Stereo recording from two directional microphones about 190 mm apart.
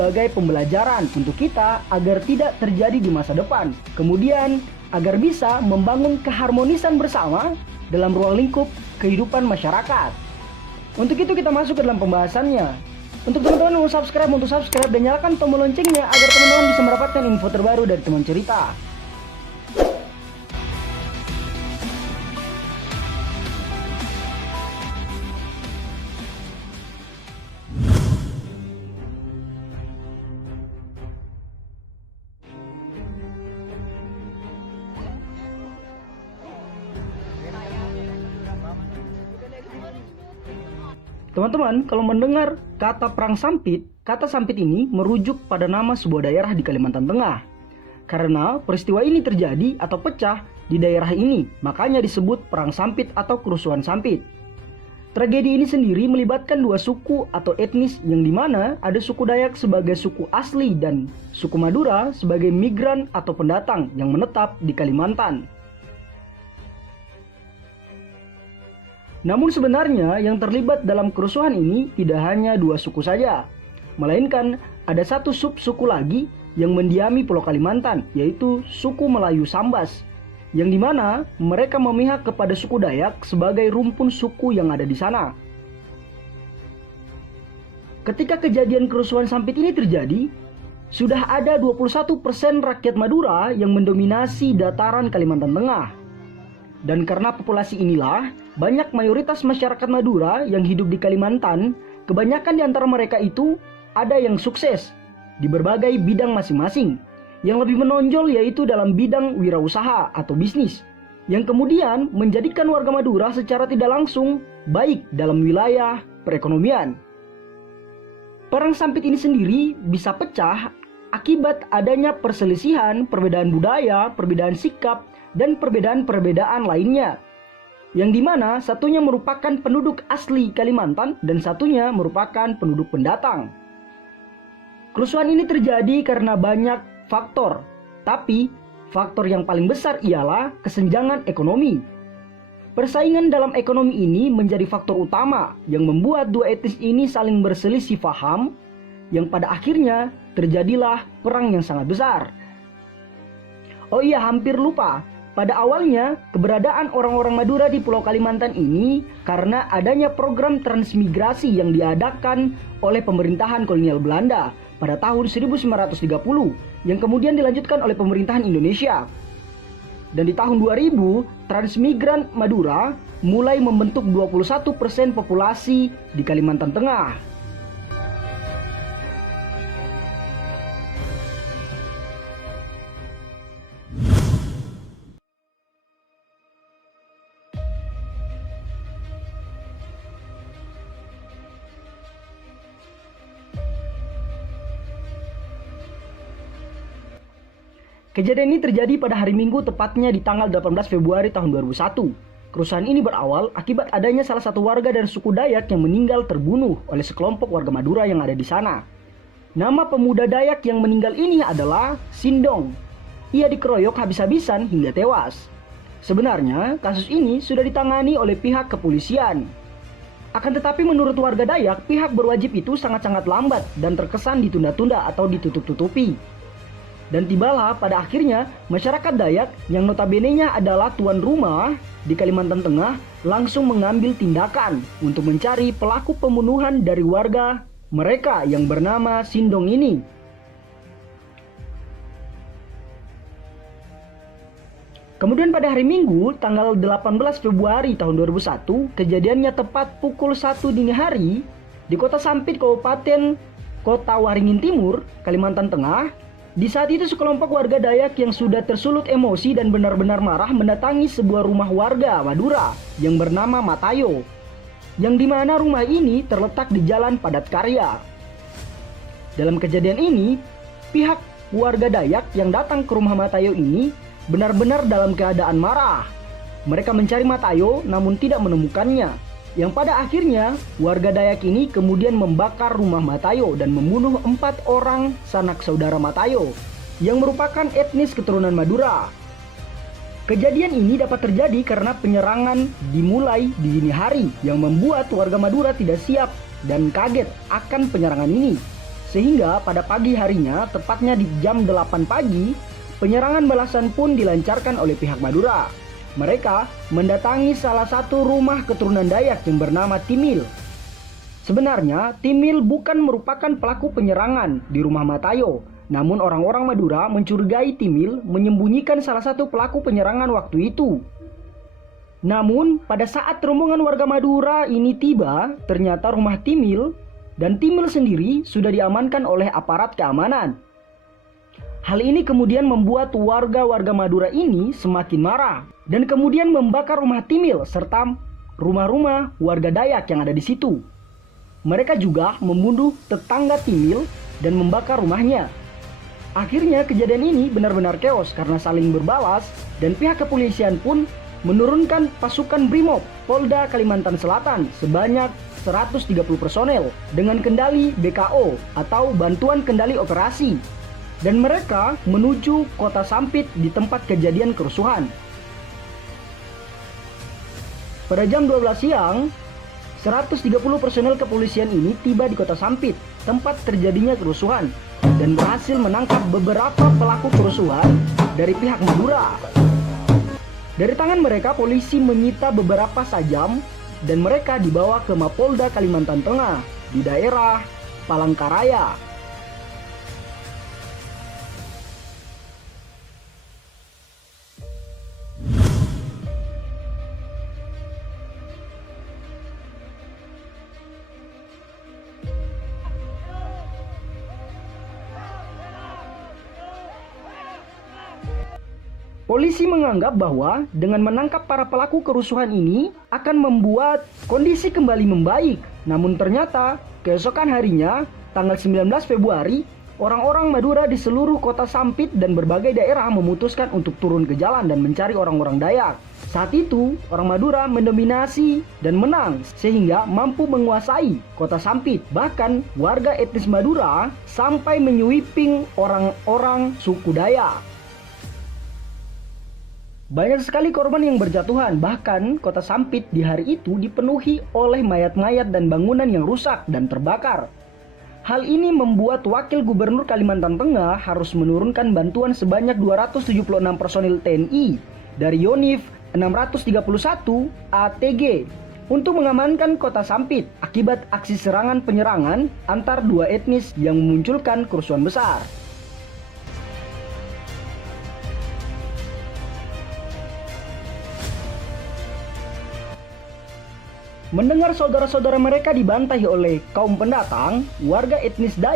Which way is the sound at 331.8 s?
45° right (ahead or behind).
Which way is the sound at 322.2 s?
45° right (ahead or behind).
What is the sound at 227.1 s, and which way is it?
Speech, 40° right (ahead or behind).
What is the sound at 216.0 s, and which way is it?
Speech, 45° right (ahead or behind).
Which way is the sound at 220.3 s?
45° right (ahead or behind).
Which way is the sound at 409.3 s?
45° right (ahead or behind).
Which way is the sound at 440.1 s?
45° right (ahead or behind).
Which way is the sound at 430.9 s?
50° right (ahead or behind).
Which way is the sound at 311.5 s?
45° right (ahead or behind).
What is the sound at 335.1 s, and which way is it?
Speech, 40° right (ahead or behind).